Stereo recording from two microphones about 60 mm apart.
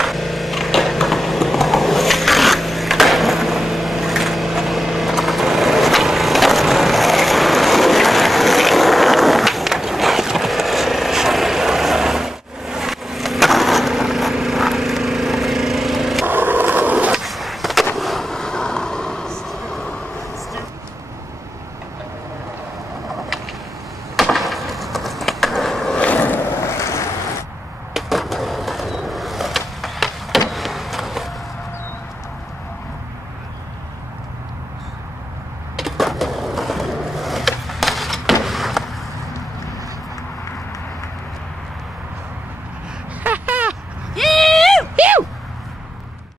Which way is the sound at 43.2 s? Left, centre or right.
Right.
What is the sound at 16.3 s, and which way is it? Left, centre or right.
Skateboard, right.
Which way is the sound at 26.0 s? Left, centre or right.
Left.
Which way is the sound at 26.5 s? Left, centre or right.
Left.